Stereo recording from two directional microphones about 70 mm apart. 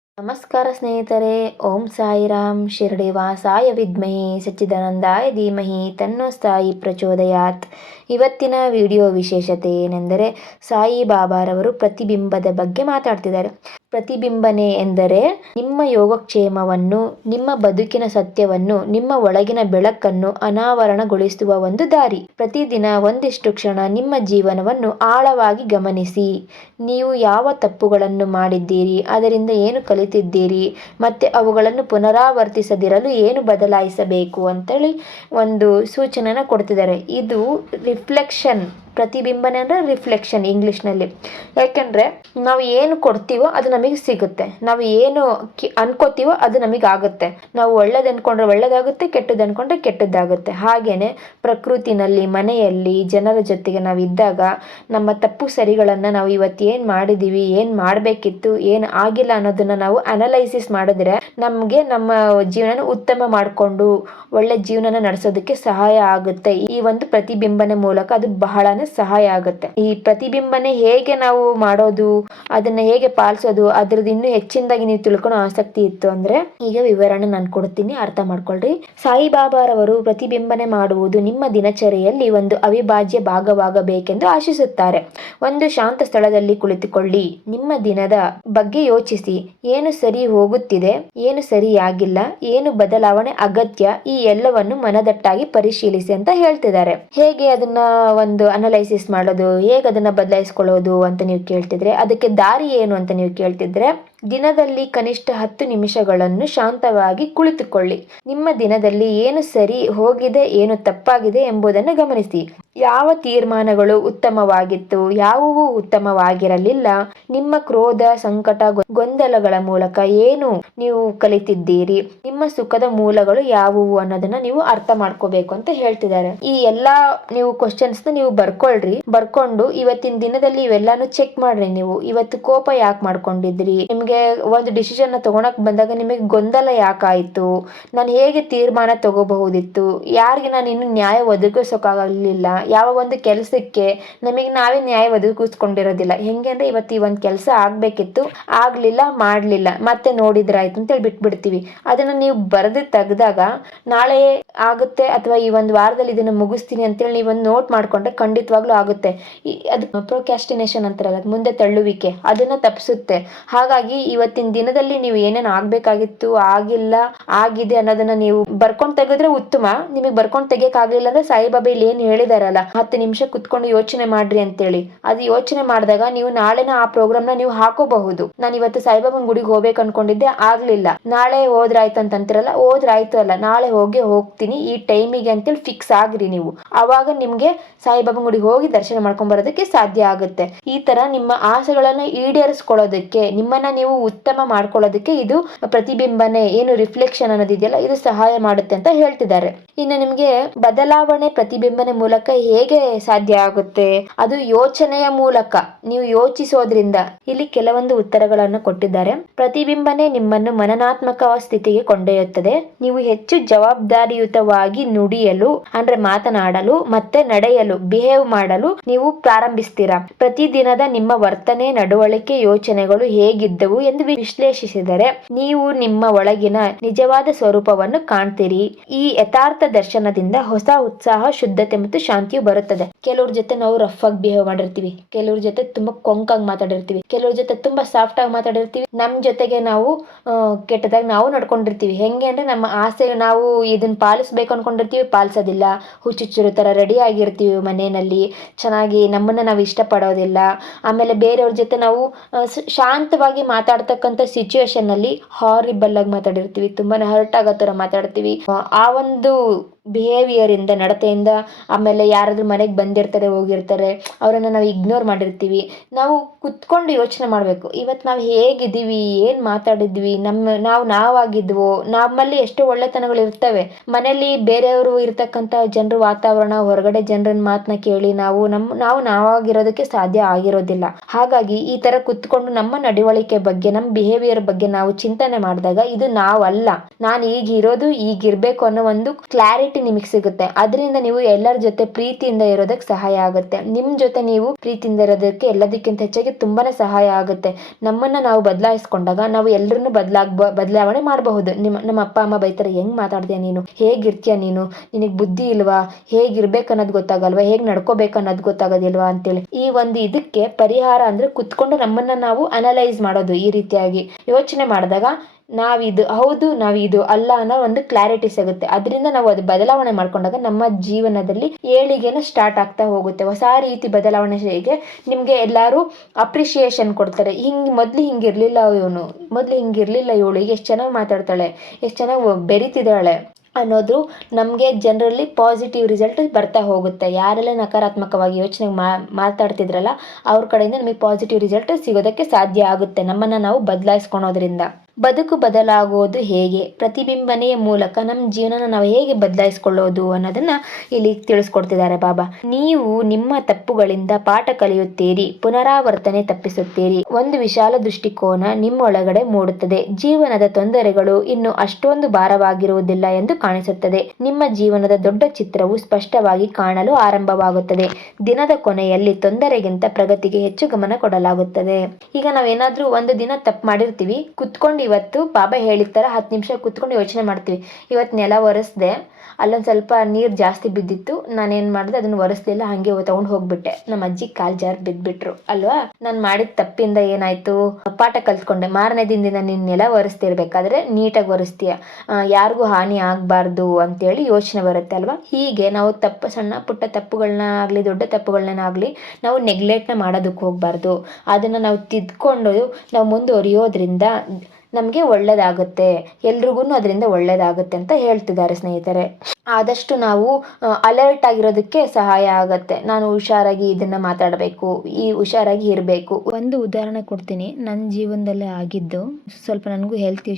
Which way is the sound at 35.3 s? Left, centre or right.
Left.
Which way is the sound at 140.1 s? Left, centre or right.
Left.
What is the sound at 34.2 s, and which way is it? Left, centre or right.
Speech, left.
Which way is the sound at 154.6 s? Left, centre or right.
Left.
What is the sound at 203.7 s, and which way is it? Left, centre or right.
A woman's voice, left.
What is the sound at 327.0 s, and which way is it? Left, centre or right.
A woman's voice, left.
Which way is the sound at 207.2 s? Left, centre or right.
Centre.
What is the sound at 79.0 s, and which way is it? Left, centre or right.
A woman's voice, left.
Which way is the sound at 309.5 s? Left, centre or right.
Left.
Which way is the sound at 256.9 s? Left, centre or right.
Left.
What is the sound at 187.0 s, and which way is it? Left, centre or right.
A woman's voice, left.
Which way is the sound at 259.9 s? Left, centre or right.
Left.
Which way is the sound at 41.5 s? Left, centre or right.
Left.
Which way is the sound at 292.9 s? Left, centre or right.
Left.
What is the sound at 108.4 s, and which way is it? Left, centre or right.
A woman's voice, left.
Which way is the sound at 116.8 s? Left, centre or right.
Left.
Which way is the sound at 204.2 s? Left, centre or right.
Left.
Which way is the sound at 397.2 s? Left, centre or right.
Left.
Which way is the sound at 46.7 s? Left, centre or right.
Centre.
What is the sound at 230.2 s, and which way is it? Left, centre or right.
A woman's voice, left.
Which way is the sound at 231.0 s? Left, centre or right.
Left.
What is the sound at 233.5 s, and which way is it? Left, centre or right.
A woman's voice, left.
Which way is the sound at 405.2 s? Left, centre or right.
Left.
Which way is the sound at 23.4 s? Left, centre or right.
Centre.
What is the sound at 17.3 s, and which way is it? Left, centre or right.
Speech, left.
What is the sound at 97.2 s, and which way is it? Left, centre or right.
A woman's voice, left.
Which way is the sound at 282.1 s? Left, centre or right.
Centre.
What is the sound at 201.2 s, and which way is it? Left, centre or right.
A woman's voice, left.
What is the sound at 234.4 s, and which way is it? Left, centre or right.
A woman's voice, left.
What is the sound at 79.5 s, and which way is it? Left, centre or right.
Speech, left.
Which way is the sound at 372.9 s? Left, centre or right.
Left.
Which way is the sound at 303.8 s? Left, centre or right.
Left.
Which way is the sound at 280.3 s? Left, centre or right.
Centre.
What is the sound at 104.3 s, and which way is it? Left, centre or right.
A woman's voice, left.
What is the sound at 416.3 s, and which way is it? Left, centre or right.
Speech, centre.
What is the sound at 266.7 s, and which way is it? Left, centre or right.
A woman's voice, left.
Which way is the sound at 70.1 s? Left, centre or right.
Left.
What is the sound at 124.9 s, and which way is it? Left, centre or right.
A woman's voice, left.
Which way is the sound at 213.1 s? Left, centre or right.
Left.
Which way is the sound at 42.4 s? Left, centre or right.
Left.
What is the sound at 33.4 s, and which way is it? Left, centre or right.
A woman's voice, left.